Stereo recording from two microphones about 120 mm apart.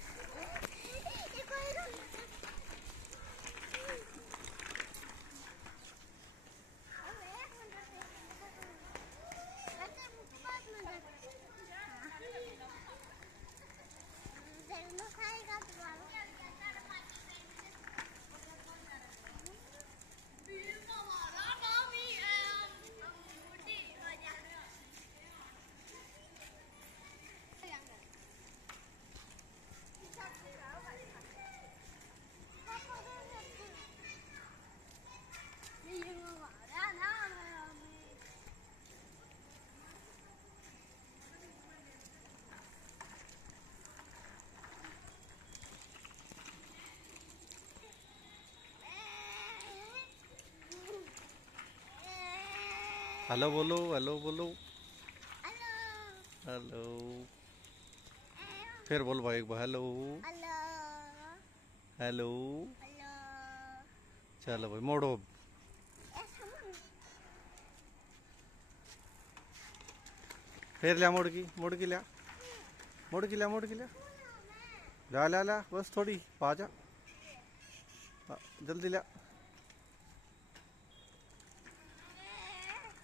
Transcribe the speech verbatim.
Hello बोलो, hello बोलो, hello, फिर बोलो भाई एक बार हेलो, हेलो, चलो भाई मोड़ो। फिर लिया मोड़ की, मोड़ की लिया, मोड़ की लिया, मोड़ की लिया, ला ला ला बस थोड़ी पाजा, जल्दी लिया।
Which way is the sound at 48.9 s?
20° right (ahead or behind).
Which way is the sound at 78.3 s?
25° right (ahead or behind).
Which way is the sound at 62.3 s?
20° right (ahead or behind).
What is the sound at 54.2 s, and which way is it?
Speech, 15° right (ahead or behind).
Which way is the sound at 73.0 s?
25° right (ahead or behind).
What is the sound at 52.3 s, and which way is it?
Sheep, 20° right (ahead or behind).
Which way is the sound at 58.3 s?
20° right (ahead or behind).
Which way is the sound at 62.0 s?
20° right (ahead or behind).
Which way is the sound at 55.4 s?
20° right (ahead or behind).